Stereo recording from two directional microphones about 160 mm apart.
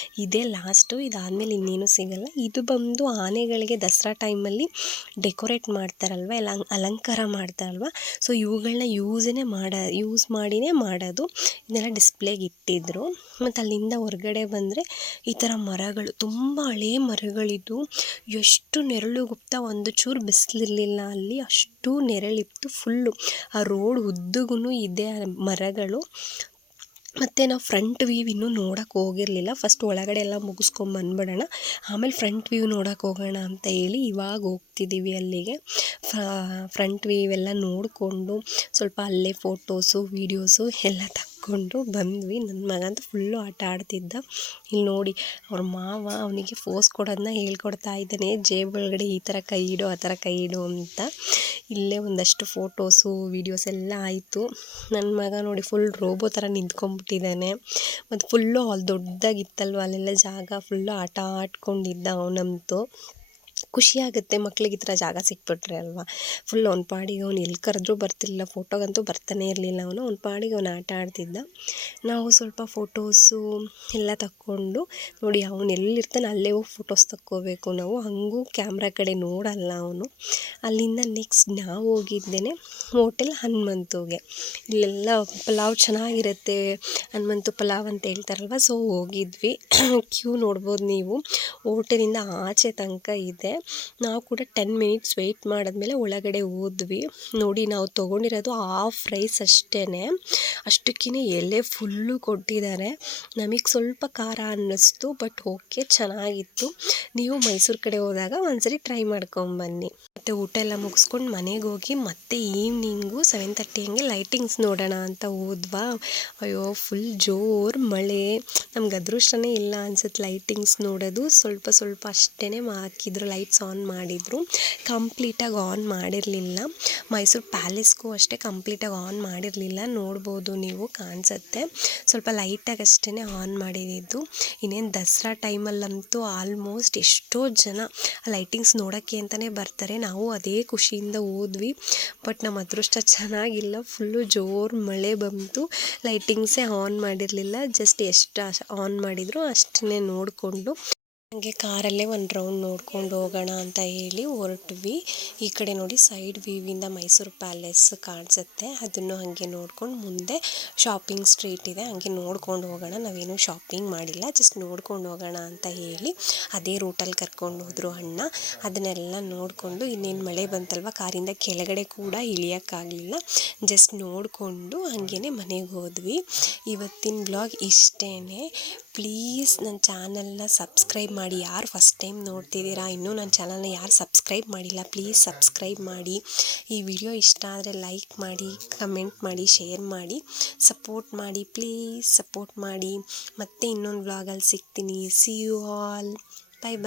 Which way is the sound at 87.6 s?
20° left (ahead or behind).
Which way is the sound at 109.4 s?
20° left (ahead or behind).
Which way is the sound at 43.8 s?
20° left (ahead or behind).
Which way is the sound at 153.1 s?
35° left (ahead or behind).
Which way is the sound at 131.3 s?
15° left (ahead or behind).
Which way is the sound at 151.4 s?
45° left (ahead or behind).